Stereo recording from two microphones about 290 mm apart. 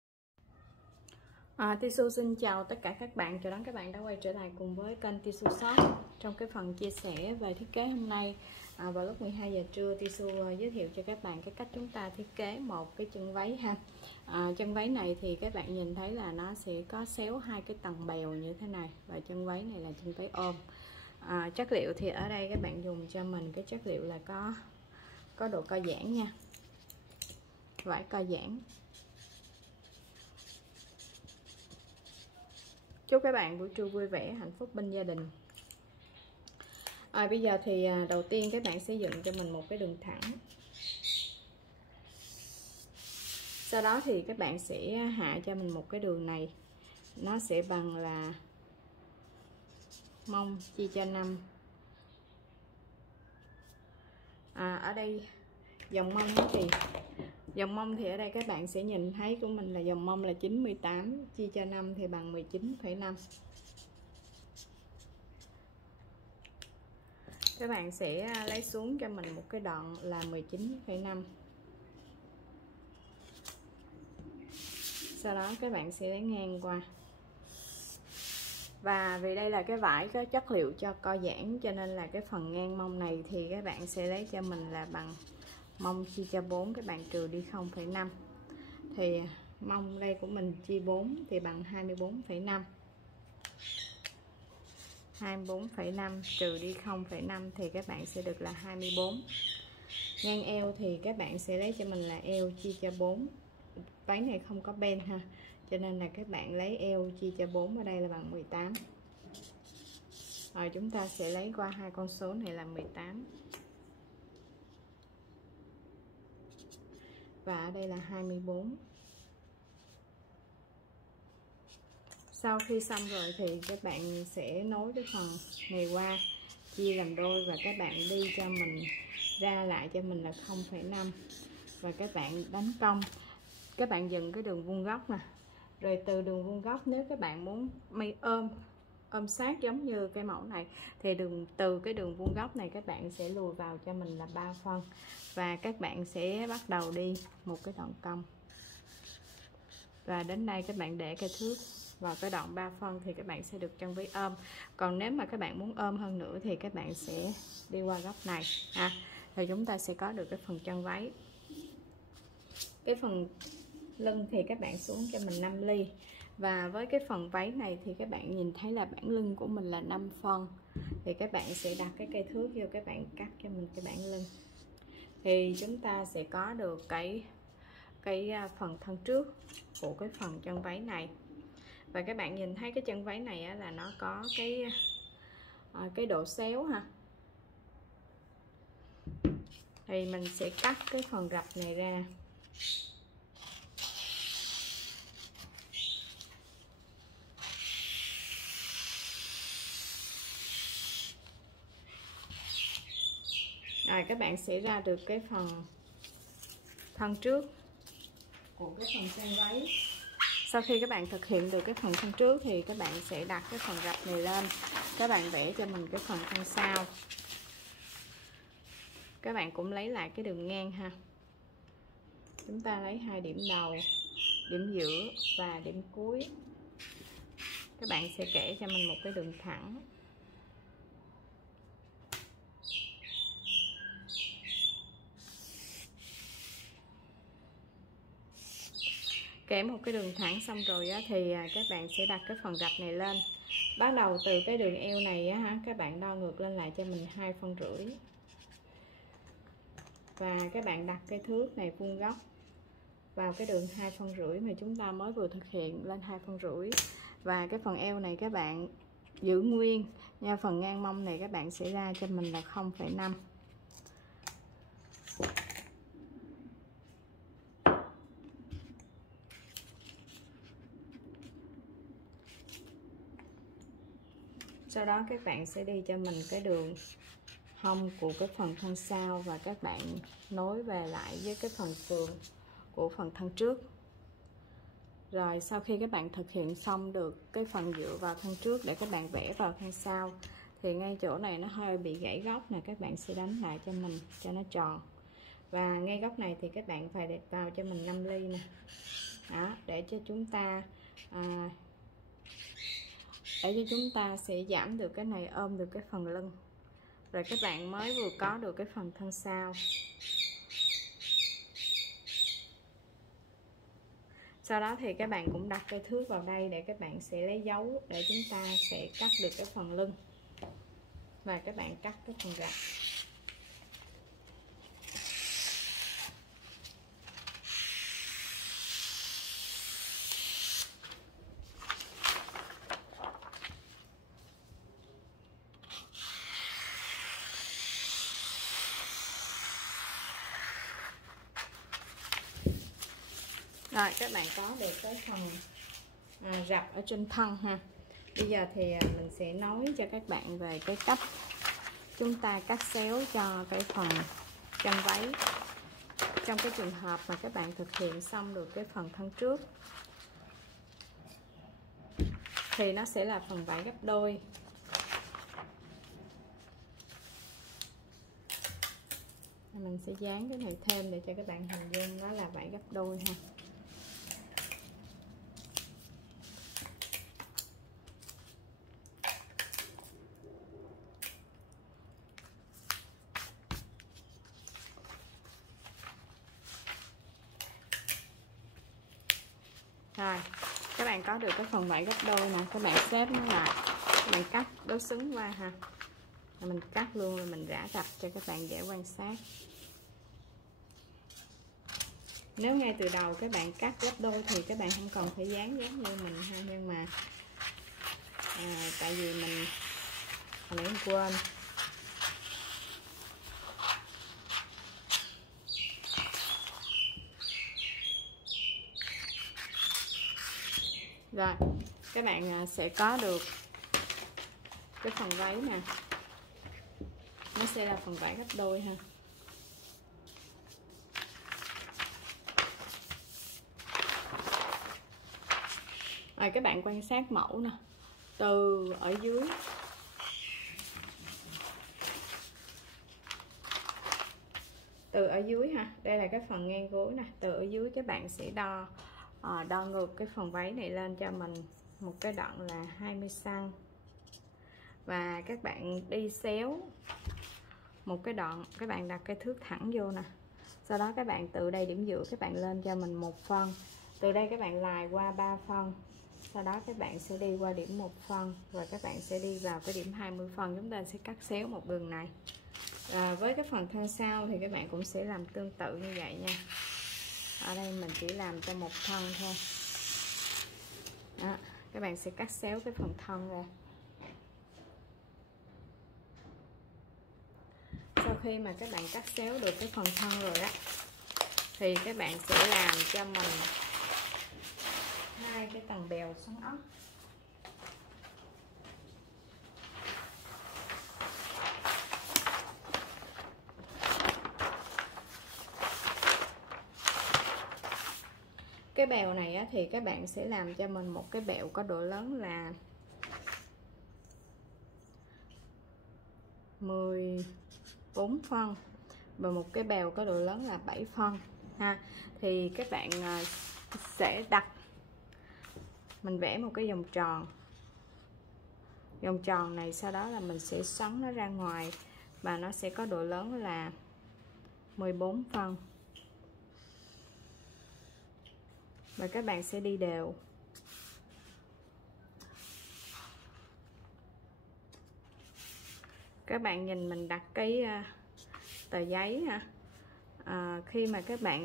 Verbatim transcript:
À, Tissue xin chào tất cả các bạn, chào đón các bạn đã quay trở lại cùng với kênh Tissue Shop. Trong cái phần chia sẻ về thiết kế hôm nay, à, vào lúc mười hai giờ trưa, Tissue uh, giới thiệu cho các bạn cái cách chúng ta thiết kế một cái chân váy ha. À, chân váy này thì các bạn nhìn thấy là nó sẽ có xéo hai cái tầng bèo như thế này, và chân váy này là chân váy ôm. À, chất liệu thì ở đây các bạn dùng cho mình cái chất liệu là có có độ co giãn nha, vải co giãn. Chúc các bạn buổi trưa vui vẻ, hạnh phúc bên gia đình. À, bây giờ thì đầu tiên các bạn sẽ dựng cho mình một cái đường thẳng. Sau đó thì các bạn sẽ hạ cho mình một cái đường này. Nó sẽ bằng là mông chia cho năm. À, ở đây dòng mông thì dòng mông thì ở đây các bạn sẽ nhìn thấy của mình là dòng mông là chín mươi tám, chia cho năm thì bằng mười chín phẩy năm. Các bạn sẽ lấy xuống cho mình một cái đoạn là mười chín phẩy năm. Sau đó các bạn sẽ lấy ngang qua. Và vì đây là cái vải có chất liệu cho co giãn, cho nên là cái phần ngang mông này thì các bạn sẽ lấy cho mình là bằng mông chia cho bốn, các bạn trừ đi không phẩy năm. Thì mông đây của mình chia bốn thì bằng hai mươi bốn phẩy năm. hai mươi bốn phẩy năm trừ đi không phẩy năm thì các bạn sẽ được là hai mươi bốn. Ngang eo thì các bạn sẽ lấy cho mình là eo chia cho bốn. Váy này không có ben ha, cho nên là các bạn lấy eo chia cho bốn ở đây là bằng mười tám. Rồi chúng ta sẽ lấy qua hai con số này là mười tám. Và ở đây là hai mươi bốn. Sau khi xong rồi thì các bạn sẽ nối cái phần này qua, chia làm đôi và các bạn đi cho mình ra lại cho mình là không phẩy năm. Và các bạn đánh cong. Các bạn dừng cái đường vuông góc nè. Rồi từ đường vuông góc, nếu các bạn muốn may ôm ôm sát giống như cái mẫu này thì đường từ cái đường vuông góc này các bạn sẽ lùi vào cho mình là ba phân. Và các bạn sẽ bắt đầu đi một cái đoạn cong. Và đến đây các bạn để cái thước vào cái đoạn ba phân thì các bạn sẽ được chân váy ôm. Còn nếu mà các bạn muốn ôm hơn nữa thì các bạn sẽ đi qua góc này ha. Rồi chúng ta sẽ có được cái phần chân váy. Cái phần lưng thì các bạn xuống cho mình năm ly. Và với cái phần váy này thì các bạn nhìn thấy là bản lưng của mình là năm phân. Thì các bạn sẽ đặt cái cây thước vô, các bạn cắt cho mình cái bản lưng. Thì chúng ta sẽ có được cái cái phần thân trước của cái phần chân váy này. Và các bạn nhìn thấy cái chân váy này á, là nó có cái cái độ xéo ha. Thì mình sẽ cắt cái phần rập này ra. Rồi các bạn sẽ ra được cái phần thân trước của cái phần chân váy. Sau khi các bạn thực hiện được cái phần thân trước thì các bạn sẽ đặt cái phần rập này lên. Các bạn vẽ cho mình cái phần thân sau. Các bạn cũng lấy lại cái đường ngang ha. Chúng ta lấy hai điểm đầu, điểm giữa và điểm cuối. Các bạn sẽ kẻ cho mình một cái đường thẳng. Kẻ một cái đường thẳng xong rồi á, thì các bạn sẽ đặt cái phần rập này lên. Bắt đầu từ cái đường eo này á, các bạn đo ngược lên lại cho mình hai phân rưỡi. Và các bạn đặt cái thước này vuông góc vào cái đường hai phân rưỡi mà chúng ta mới vừa thực hiện lên hai phân rưỡi. Và cái phần eo này các bạn giữ nguyên nha. Phần ngang mông này các bạn sẽ ra cho mình là không phẩy năm. Sau đó các bạn sẽ đi cho mình cái đường hông của cái phần thân sau và các bạn nối về lại với cái phần sườn của phần thân trước. Rồi sau khi các bạn thực hiện xong được cái phần dựa vào thân trước để các bạn vẽ vào thân sau, thì ngay chỗ này nó hơi bị gãy góc nè, các bạn sẽ đánh lại cho mình cho nó tròn. Và ngay góc này thì các bạn phải đẹp vào cho mình năm ly nè. Đó, để cho chúng ta à, để cho chúng ta sẽ giảm được cái này, ôm được cái phần lưng. Rồi các bạn mới vừa có được cái phần thân sau. Sau đó thì các bạn cũng đặt cái thước vào đây để các bạn sẽ lấy dấu để chúng ta sẽ cắt được cái phần lưng. Và các bạn cắt cái phần rạch. Rồi các bạn có được cái phần à, rạch ở trên thân ha. Bây giờ thì mình sẽ nói cho các bạn về cái cách chúng ta cắt xéo cho cái phần chân váy. Trong cái trường hợp mà các bạn thực hiện xong được cái phần thân trước thì nó sẽ là phần vải gấp đôi. Mình sẽ dán cái này thêm để cho các bạn hình dung nó là vải gấp đôi ha. Rồi, các bạn có được cái phần vải gấp đôi nè, các bạn xếp nó lại, các bạn cắt đối xứng qua ha. Rồi mình cắt luôn rồi mình rã rạch cho các bạn dễ quan sát. Nếu ngay từ đầu các bạn cắt gấp đôi thì các bạn không cần phải dán giống như mình ha, nhưng mà à, tại vì mình hồi nãy quên. Rồi, các bạn sẽ có được cái phần váy nè. Nó sẽ là phần vải gấp đôi ha. Rồi các bạn quan sát mẫu nè. Từ ở dưới Từ ở dưới ha. Đây là cái phần ngang gối nè. Từ ở dưới các bạn sẽ đo À, đo ngược cái phần váy này lên cho mình một cái đoạn là hai mươi xăng-ti-mét và các bạn đi xéo một cái đoạn, các bạn đặt cái thước thẳng vô nè. Sau đó các bạn từ đây điểm giữa các bạn lên cho mình một phân, từ đây các bạn lài qua ba phân, sau đó các bạn sẽ đi qua điểm một phân và các bạn sẽ đi vào cái điểm hai mươi phân. Chúng ta sẽ cắt xéo một đường này. À, với cái phần thân sau thì các bạn cũng sẽ làm tương tự như vậy nha. Ở đây mình chỉ làm cho một thân thôi. Đó, các bạn sẽ cắt xéo cái phần thân ra. Sau khi mà các bạn cắt xéo được cái phần thân rồi đó thì các bạn sẽ làm cho mình hai cái tầng bèo xoắn ốc. Cái bèo này á, thì các bạn sẽ làm cho mình một cái bèo có độ lớn là mười bốn phân và một cái bèo có độ lớn là bảy phân ha. Thì các bạn sẽ đặt, mình vẽ một cái vòng tròn, vòng tròn này sau đó là mình sẽ xoắn nó ra ngoài và nó sẽ có độ lớn là mười bốn phân. Và các bạn sẽ đi đều. Các bạn nhìn mình đặt cái uh, tờ giấy ha. À, khi mà các bạn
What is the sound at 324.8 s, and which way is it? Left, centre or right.
Sanding, centre.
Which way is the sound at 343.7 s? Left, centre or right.
Centre.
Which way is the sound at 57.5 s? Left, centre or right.
Centre.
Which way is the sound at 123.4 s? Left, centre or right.
Centre.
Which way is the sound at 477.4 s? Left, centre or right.
Centre.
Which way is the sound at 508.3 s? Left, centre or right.
Centre.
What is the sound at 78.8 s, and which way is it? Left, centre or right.
A woman's voice, centre.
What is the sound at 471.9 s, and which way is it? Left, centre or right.
Speech, centre.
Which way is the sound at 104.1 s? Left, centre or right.
Right.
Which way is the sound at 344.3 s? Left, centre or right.
Right.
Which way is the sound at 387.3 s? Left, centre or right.
Right.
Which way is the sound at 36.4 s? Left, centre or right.
Centre.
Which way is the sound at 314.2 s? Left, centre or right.
Centre.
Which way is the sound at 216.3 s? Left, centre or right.
Left.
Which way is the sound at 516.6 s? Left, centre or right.
Centre.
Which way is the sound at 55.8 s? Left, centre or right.
Right.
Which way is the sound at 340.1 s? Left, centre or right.
Centre.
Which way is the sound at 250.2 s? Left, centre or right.
Right.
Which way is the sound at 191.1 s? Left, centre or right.
Centre.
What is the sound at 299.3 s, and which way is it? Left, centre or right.
A woman's voice, right.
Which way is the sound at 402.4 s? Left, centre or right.
Right.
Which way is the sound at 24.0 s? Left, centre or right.
Centre.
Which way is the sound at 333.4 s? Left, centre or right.
Centre.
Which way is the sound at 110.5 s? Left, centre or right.
Centre.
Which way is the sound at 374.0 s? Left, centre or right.
Right.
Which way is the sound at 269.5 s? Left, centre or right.
Centre.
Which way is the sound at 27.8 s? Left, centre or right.
Centre.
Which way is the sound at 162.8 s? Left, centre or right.
Right.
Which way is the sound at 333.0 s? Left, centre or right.
Centre.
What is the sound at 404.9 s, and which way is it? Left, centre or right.
Speech, right.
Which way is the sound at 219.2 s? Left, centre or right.
Centre.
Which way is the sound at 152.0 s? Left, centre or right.
Centre.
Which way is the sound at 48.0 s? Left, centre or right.
Right.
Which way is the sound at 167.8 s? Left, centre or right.
Centre.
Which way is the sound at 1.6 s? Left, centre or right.
Centre.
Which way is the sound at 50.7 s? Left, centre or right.
Centre.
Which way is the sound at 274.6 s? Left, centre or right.
Right.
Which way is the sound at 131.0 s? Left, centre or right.
Centre.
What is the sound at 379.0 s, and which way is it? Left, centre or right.
Camera, right.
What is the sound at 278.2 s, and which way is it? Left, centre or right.
A woman's voice, right.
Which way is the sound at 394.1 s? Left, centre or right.
Centre.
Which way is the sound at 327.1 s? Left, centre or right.
Centre.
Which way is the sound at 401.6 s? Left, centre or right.
Centre.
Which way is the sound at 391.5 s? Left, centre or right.
Right.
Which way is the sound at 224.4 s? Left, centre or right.
Centre.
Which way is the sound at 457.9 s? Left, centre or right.
Centre.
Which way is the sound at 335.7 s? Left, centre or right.
Centre.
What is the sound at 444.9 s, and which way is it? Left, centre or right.
A woman's voice, right.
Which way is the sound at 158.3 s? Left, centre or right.
Centre.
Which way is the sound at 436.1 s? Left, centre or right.
Right.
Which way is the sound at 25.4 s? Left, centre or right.
Centre.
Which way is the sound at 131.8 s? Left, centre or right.
Right.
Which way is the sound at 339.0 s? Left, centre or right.
Centre.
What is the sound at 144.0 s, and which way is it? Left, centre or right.
Speech, centre.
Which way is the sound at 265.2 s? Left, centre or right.
Centre.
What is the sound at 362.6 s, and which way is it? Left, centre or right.
Speech, centre.